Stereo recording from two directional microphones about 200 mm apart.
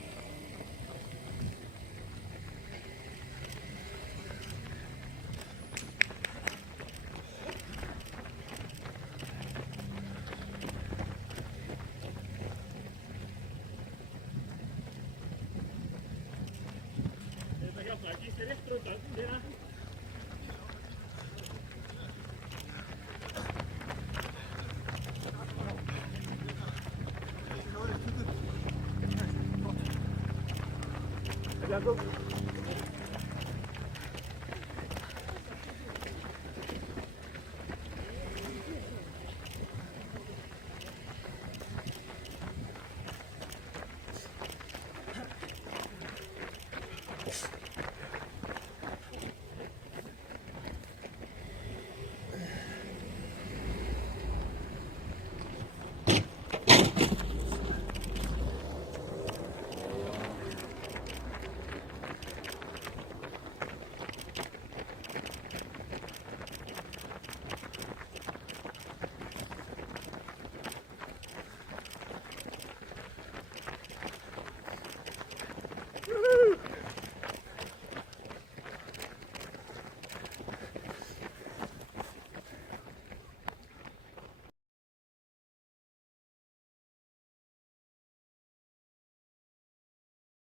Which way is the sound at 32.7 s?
35° right (ahead or behind).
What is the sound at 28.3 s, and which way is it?
Boat, 40° right (ahead or behind).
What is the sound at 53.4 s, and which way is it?
Rain, 45° right (ahead or behind).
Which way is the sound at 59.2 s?
40° right (ahead or behind).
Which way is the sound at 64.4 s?
40° right (ahead or behind).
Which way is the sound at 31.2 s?
35° right (ahead or behind).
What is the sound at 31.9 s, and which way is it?
Speech, 15° right (ahead or behind).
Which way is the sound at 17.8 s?
45° right (ahead or behind).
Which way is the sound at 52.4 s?
50° right (ahead or behind).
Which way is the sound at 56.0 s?
35° right (ahead or behind).